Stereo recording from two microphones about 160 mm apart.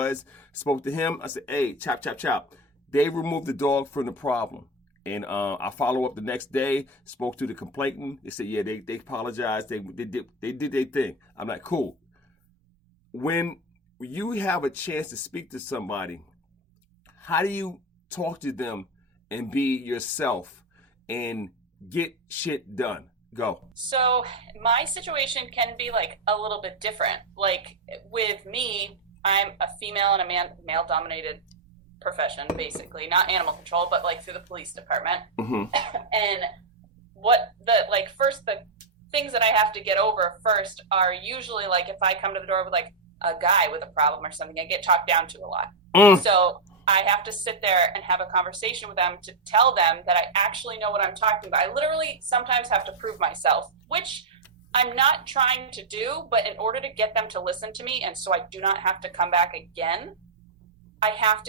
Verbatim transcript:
was, spoke to him. I said, hey, chop, chop, chop. They removed the dog from the problem. And uh, I follow up the next day, spoke to the complainant. They said, yeah, they, they apologized. They, they did they did their thing. I'm like, cool. When you have a chance to speak to somebody, how do you talk to them and be yourself and get shit done? Go. So my situation can be like a little bit different. Like with me, I'm a female in a man, male-dominated profession, basically, not animal control, but like through the police department. Mm-hmm. And what the like first the things that I have to get over first are usually like if I come to the door with like a guy with a problem or something, I get talked down to a lot. Mm. So I have to sit there and have a conversation with them to tell them that I actually know what I'm talking about. I literally sometimes have to prove myself, which I'm not trying to do, but in order to get them to listen to me and so I do not have to come back again, I have to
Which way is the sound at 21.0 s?
10° left (ahead or behind).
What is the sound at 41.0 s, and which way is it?
A woman's voice, 35° right (ahead or behind).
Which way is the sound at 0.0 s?
10° left (ahead or behind).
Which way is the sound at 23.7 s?
30° right (ahead or behind).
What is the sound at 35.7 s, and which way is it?
A woman's voice, 30° right (ahead or behind).